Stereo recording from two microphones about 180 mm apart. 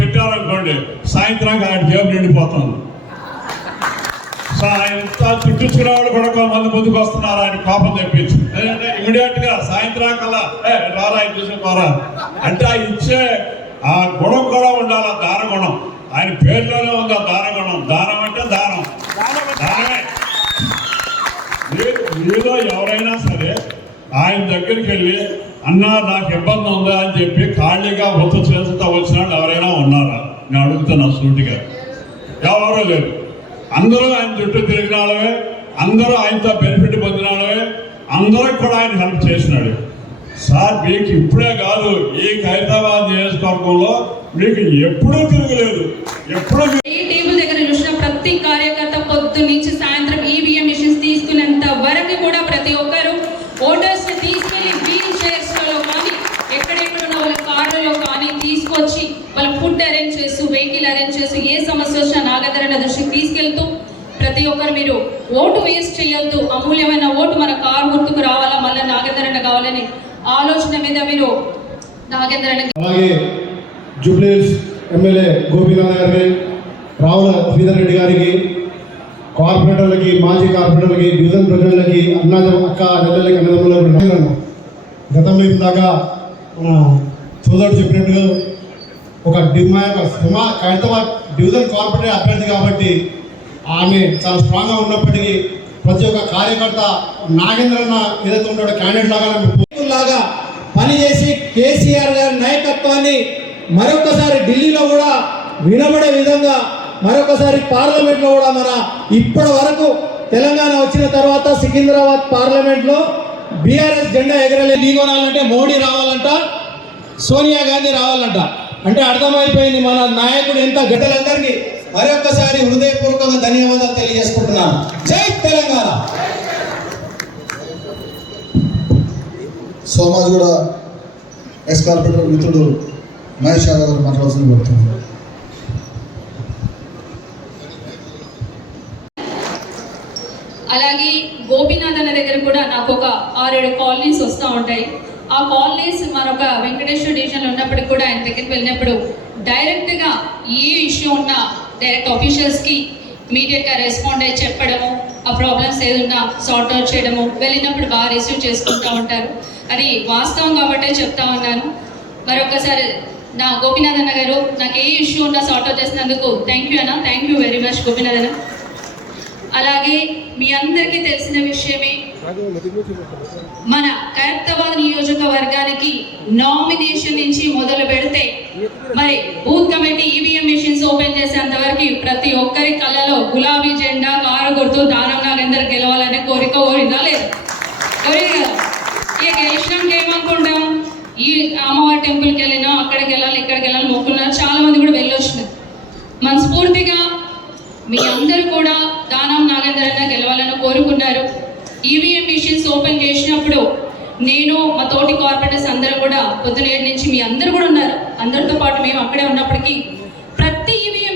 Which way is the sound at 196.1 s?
65° left (ahead or behind).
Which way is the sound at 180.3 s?
70° left (ahead or behind).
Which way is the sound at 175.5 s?
90° left.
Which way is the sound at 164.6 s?
65° left (ahead or behind).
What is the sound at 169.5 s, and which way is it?
A woman's voice, 75° left (ahead or behind).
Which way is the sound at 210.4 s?
85° left.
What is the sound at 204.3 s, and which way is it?
A man's voice, 70° left (ahead or behind).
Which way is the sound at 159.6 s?
65° left (ahead or behind).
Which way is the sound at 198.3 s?
70° left (ahead or behind).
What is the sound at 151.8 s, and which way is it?
A woman's voice, 65° left (ahead or behind).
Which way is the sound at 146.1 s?
70° left (ahead or behind).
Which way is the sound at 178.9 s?
70° left (ahead or behind).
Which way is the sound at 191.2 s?
70° left (ahead or behind).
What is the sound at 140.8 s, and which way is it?
A woman's voice, 65° left (ahead or behind).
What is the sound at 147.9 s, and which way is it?
A woman's voice, 65° left (ahead or behind).